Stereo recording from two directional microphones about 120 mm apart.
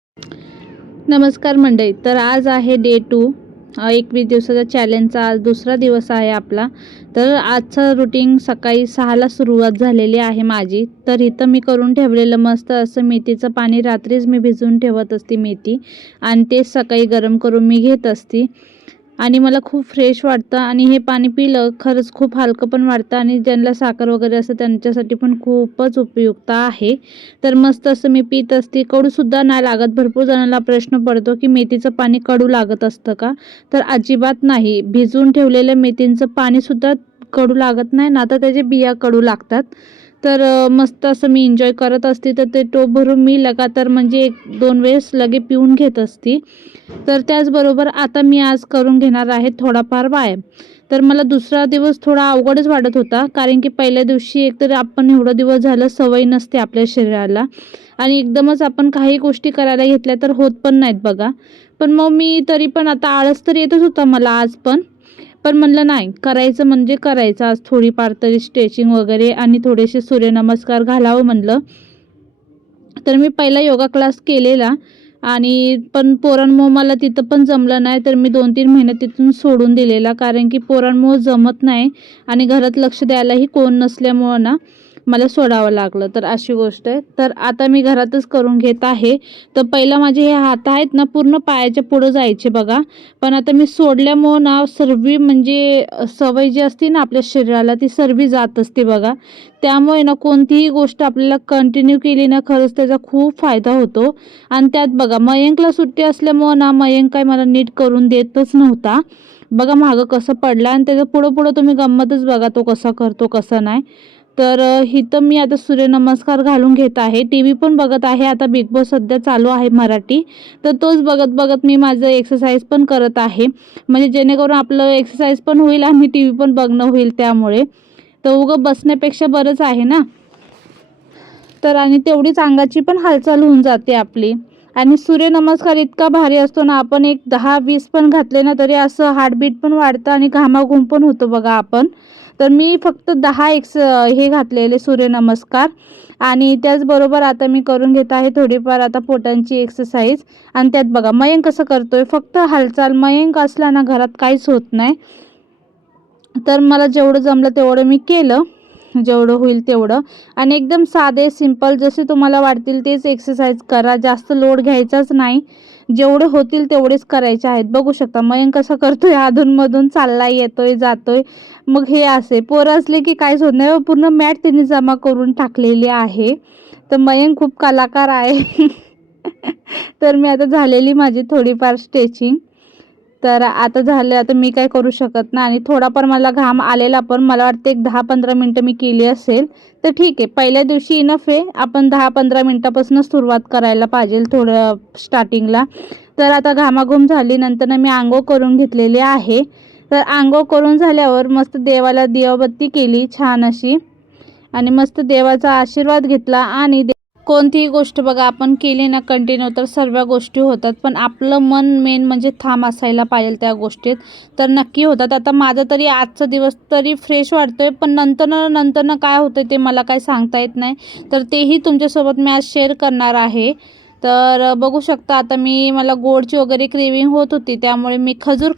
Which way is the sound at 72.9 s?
30° right (ahead or behind).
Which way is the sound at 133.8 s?
50° right (ahead or behind).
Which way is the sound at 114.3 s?
40° right (ahead or behind).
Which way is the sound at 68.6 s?
30° right (ahead or behind).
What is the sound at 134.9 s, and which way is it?
Speech, 30° right (ahead or behind).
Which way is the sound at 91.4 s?
50° right (ahead or behind).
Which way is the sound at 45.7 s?
35° right (ahead or behind).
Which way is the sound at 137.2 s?
35° right (ahead or behind).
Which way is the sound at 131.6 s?
40° right (ahead or behind).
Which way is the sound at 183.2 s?
30° right (ahead or behind).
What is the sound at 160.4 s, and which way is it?
A woman's voice, 35° right (ahead or behind).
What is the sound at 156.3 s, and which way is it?
A woman's voice, 30° right (ahead or behind).